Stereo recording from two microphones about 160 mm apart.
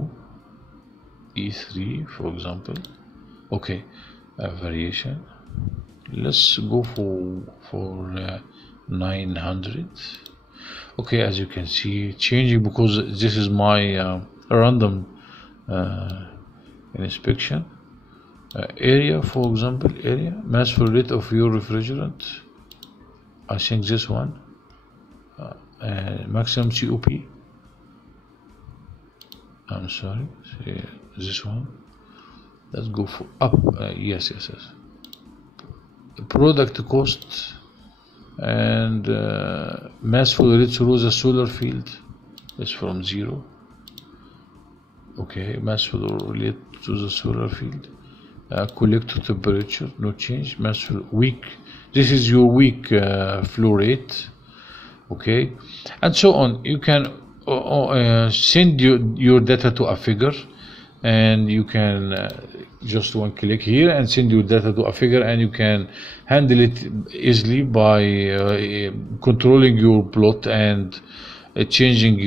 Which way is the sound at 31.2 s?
5° left (ahead or behind).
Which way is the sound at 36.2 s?
20° left (ahead or behind).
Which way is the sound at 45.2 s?
5° left (ahead or behind).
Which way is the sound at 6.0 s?
25° left (ahead or behind).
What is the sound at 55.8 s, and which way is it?
Speech, centre (ahead or behind).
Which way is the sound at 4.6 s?
10° left (ahead or behind).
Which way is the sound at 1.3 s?
5° left (ahead or behind).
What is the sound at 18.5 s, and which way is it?
Speech, 10° left (ahead or behind).